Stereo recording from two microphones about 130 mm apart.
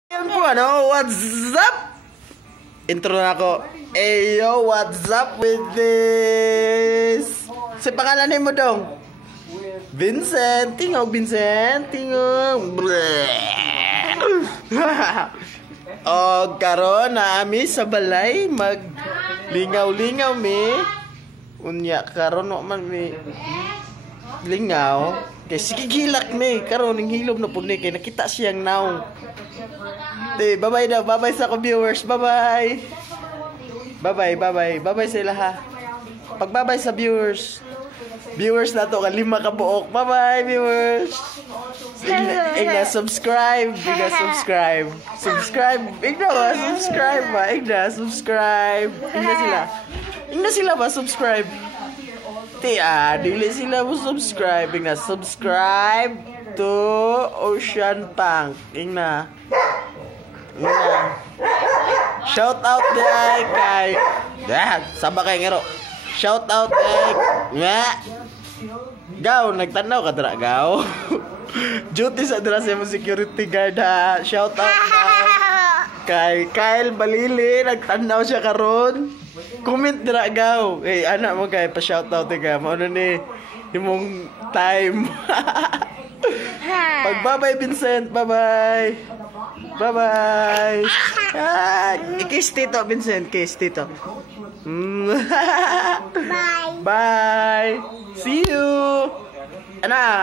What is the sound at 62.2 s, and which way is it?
Speech, 15° left (ahead or behind).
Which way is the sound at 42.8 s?
5° left (ahead or behind).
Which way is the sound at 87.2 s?
20° left (ahead or behind).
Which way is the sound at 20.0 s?
10° left (ahead or behind).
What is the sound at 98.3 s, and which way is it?
Speech, 10° left (ahead or behind).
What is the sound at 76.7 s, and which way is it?
Speech, 20° left (ahead or behind).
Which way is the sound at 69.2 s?
15° left (ahead or behind).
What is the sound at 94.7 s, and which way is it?
Speech, 20° left (ahead or behind).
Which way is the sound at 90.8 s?
5° right (ahead or behind).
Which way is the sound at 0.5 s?
Centre (ahead or behind).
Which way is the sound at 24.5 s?
25° left (ahead or behind).